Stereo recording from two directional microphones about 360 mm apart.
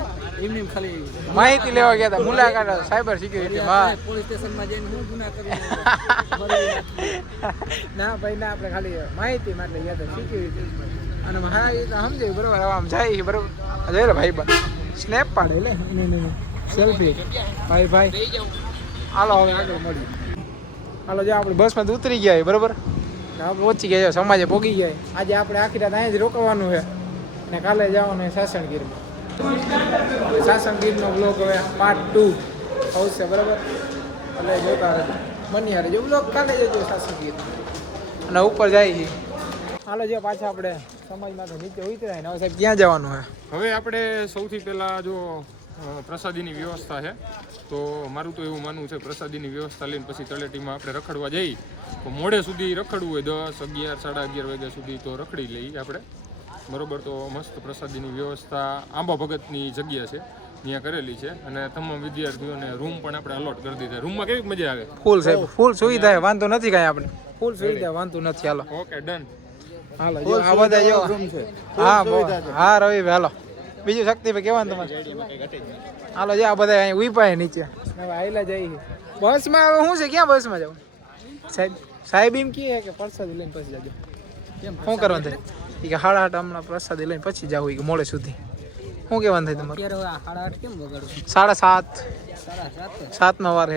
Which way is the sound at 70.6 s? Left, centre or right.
Centre.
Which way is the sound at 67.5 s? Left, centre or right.
Centre.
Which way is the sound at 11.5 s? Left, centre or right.
Left.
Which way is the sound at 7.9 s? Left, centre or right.
Centre.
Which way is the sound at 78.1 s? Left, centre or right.
Centre.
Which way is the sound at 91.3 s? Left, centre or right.
Centre.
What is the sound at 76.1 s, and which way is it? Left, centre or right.
Speech, centre.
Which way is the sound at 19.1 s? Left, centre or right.
Centre.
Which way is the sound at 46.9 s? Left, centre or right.
Centre.